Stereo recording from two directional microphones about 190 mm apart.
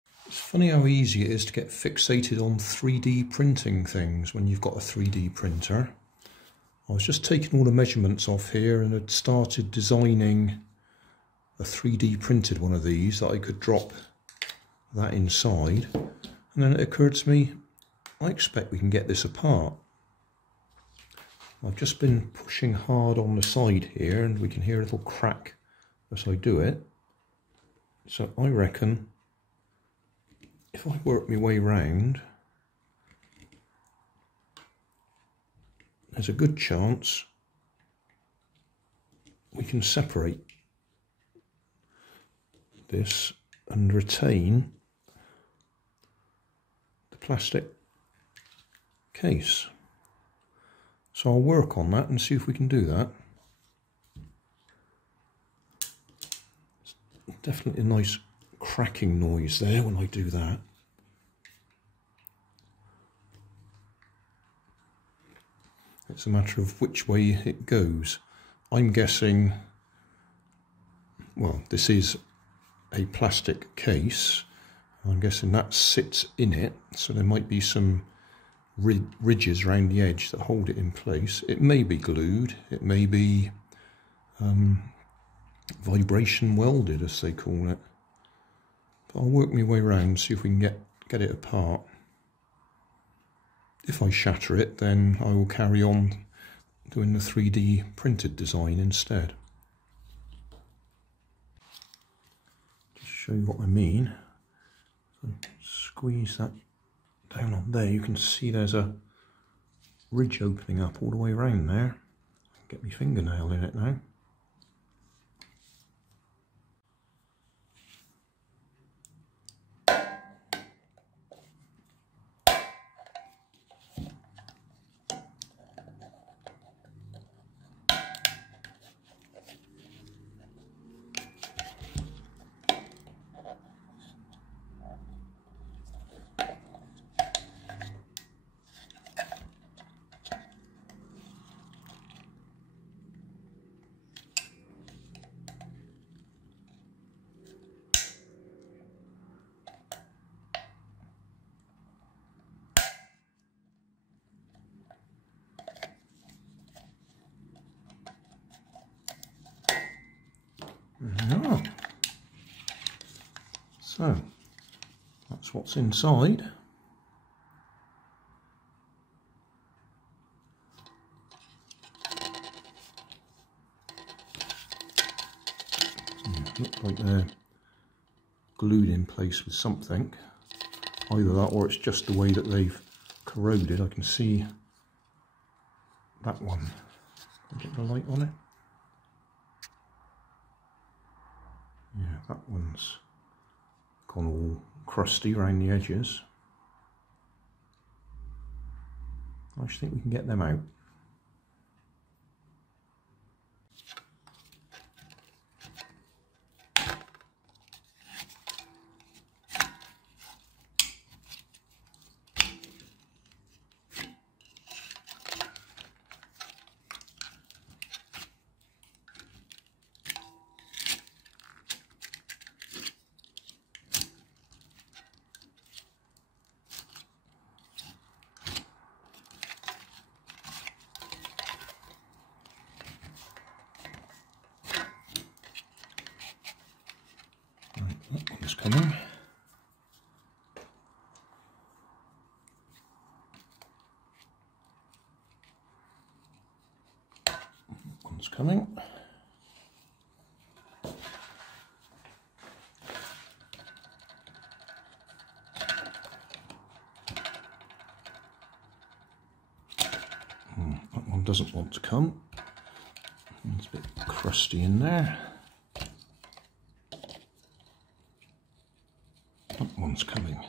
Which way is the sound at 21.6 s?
65° left (ahead or behind).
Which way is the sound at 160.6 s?
10° left (ahead or behind).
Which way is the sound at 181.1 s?
15° left (ahead or behind).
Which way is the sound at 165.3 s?
20° left (ahead or behind).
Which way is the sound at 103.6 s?
10° left (ahead or behind).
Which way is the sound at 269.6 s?
30° right (ahead or behind).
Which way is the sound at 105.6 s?
10° left (ahead or behind).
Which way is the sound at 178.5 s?
15° left (ahead or behind).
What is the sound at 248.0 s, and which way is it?
Speech, 30° left (ahead or behind).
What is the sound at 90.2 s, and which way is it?
Speech, 65° left (ahead or behind).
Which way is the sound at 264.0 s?
25° right (ahead or behind).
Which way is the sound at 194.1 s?
10° left (ahead or behind).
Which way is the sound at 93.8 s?
65° left (ahead or behind).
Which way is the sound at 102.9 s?
10° left (ahead or behind).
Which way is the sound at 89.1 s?
65° left (ahead or behind).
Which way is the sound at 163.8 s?
20° left (ahead or behind).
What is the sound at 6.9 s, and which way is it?
Speech, 70° left (ahead or behind).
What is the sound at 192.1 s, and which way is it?
Speech, 10° left (ahead or behind).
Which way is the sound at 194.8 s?
10° left (ahead or behind).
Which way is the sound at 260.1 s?
30° right (ahead or behind).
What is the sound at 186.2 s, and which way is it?
Speech, 5° left (ahead or behind).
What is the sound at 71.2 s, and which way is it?
Speech, 55° left (ahead or behind).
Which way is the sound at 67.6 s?
60° left (ahead or behind).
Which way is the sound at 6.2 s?
60° left (ahead or behind).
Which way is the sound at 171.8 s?
Centre (ahead or behind).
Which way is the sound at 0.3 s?
55° left (ahead or behind).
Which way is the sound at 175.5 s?
Centre (ahead or behind).